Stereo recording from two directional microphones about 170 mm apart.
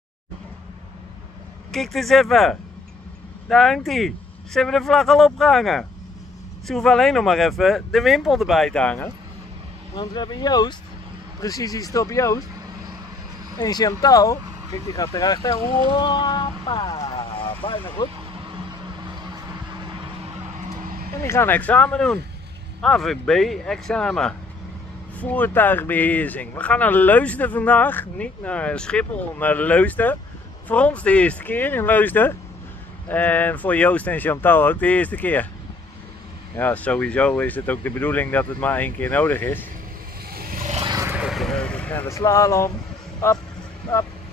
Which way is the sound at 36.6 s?
10° left (ahead or behind).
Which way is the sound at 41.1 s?
Centre (ahead or behind).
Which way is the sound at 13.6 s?
25° left (ahead or behind).